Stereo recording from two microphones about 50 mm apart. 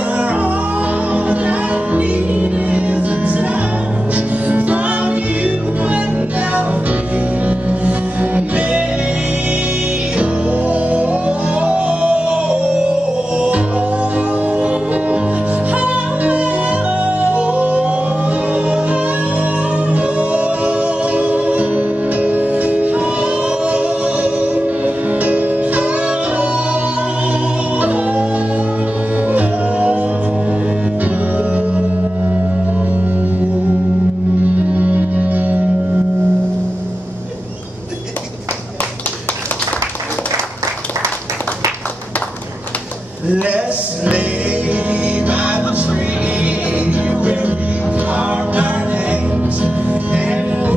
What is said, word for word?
Let's lay by the tree where we carved our names and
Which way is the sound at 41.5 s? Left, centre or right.
Left.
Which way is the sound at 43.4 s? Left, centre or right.
Right.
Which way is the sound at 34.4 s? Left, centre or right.
Right.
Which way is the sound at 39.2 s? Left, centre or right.
Left.